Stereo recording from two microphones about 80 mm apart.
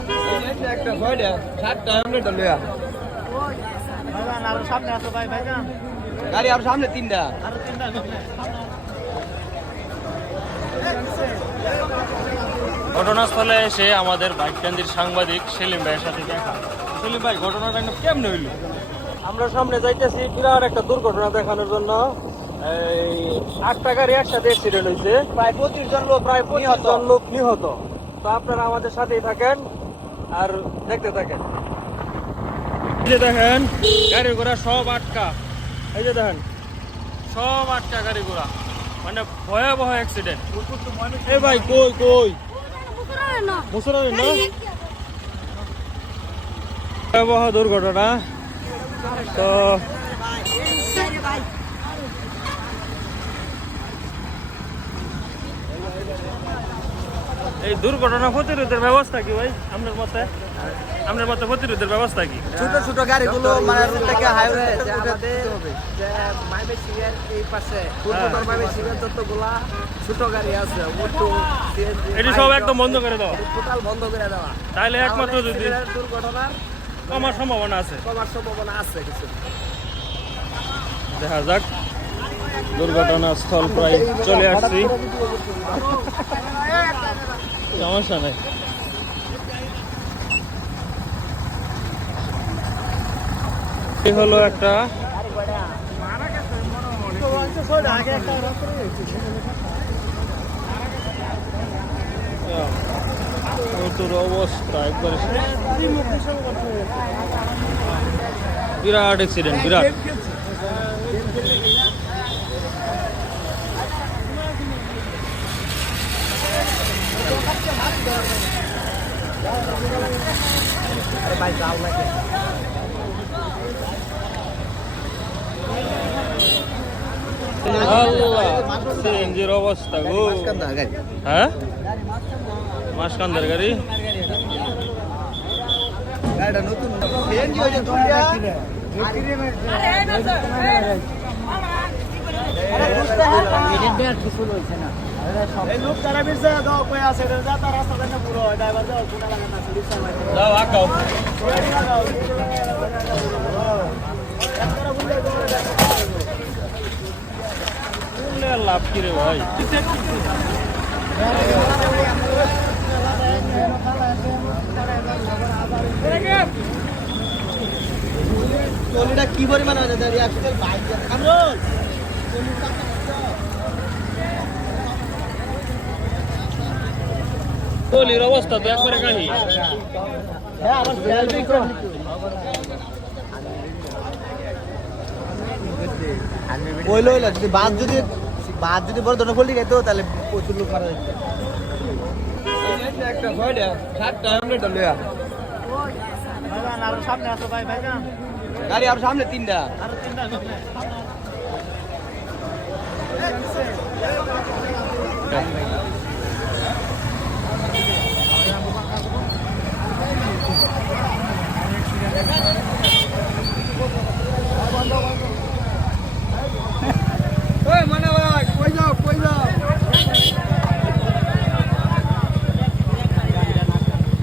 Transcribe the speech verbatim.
একটা ছয়টা সাতটা আমরা লইয়া আরো সামনে আসো ভাই ভাই যান গাড়ি আর সামনে তিনটা আর তিনটা ঘটনাস্থলে এসে আমাদের বাইককান্দির সাংবাদিক সেলিম ভাইয়ের সাথে দেখা। সেলিম ভাই, ঘটনাটা কেমন হইল? আমরা সামনে যাইতেছি বিরাট একটা দুর্ঘটনা দেখানোর জন্য। এই আটটা গাড়ি একসাথে অ্যাক্সিডেন্ট হয়েছে, প্রায় পঁচিশ জন লোক প্রায় পঁচিশ জন লোক নিহত। তো আপনারা আমাদের সাথেই থাকেন আর দেখতে থাকেন। এই যে দেখেন গাড়ি ঘোড়া সব আটকা, এই যে দেখেন সব আটকা গাড়ি ঘোড়া, মানে ভয়াবহ অ্যাক্সিডেন্ট। এই ভাই কই কই মুসরানি না ভয়াবহ দুর্ঘটনা। তো এই দুর্ঘটনা প্রতিরোধের ব্যবস্থা কি ভাই আপনার মতে? আপনার মতে প্রতিরোধের ব্যবস্থা কি? ছোট ছোট গাড়িগুলো মানে রোড থেকে হাইওয়ে আমাদের যে মাইমেসিংয়ের এই পাশে পূর্বতর মাইমেসিংয়ের যতগুলা ছোট গাড়ি আছে অটো সিএনজি এটি সব একদম বন্ধ করে দাও, টোটাল বন্ধ করে দেওয়া। তাহলে একমাত্র যদি দুর্ঘটনার কমার সম্ভাবনা আছে, কমার সম্ভাবনা আছে কিছু। দেখা যাক, দুর্ঘটনাস্থল প্রায় চলে আসছি, সমস্যা নেই। এই হলো একটা অবস্থা একবারে বিরাট অ্যাক্সিডেন্ট, বিরাট। ভাই যাও নাকি সিএনজির অবস্থা গো। হ্যাঁ মাসকান্দার গাড়ি, গাড়িটা নতুন সিএনজি হয়েছে দুইটা। লাভ কি রে ভাই? কি পরিমাণ হয়েছে গলির অবস্থা তো একবারে কাহি। ওই লইল যদি বাদ যদি বাদ যদি বড় ধরনের ফল্টি খাইতো তাহলে প্রচুর লোক মারা যেত। একটা ছয়টা সাতটা আমরা লইয়া আর সামনে আসো ভাই ভাই যান গাড়ি আর সামনে তিনটা আর তিনটা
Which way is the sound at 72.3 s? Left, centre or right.
Right.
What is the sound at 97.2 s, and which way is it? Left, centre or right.
Speech, left.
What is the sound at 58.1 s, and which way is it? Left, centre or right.
Speech, centre.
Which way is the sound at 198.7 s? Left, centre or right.
Centre.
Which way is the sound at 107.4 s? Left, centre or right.
Left.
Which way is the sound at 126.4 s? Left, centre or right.
Left.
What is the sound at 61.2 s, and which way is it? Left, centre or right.
Speech, right.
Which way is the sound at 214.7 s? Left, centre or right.
Left.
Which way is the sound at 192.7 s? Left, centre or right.
Centre.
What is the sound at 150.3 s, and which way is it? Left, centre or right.
Speech, left.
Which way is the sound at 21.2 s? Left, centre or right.
Left.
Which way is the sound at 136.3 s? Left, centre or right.
Left.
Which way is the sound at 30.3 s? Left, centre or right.
Right.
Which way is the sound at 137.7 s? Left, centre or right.
Left.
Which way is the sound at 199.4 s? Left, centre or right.
Centre.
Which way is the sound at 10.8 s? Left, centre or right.
Left.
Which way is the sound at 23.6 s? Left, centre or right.
Left.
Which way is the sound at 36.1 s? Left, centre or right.
Left.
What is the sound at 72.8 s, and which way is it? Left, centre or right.
Speech, right.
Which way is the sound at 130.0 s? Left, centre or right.
Left.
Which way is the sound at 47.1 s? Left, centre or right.
Left.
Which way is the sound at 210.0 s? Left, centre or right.
Left.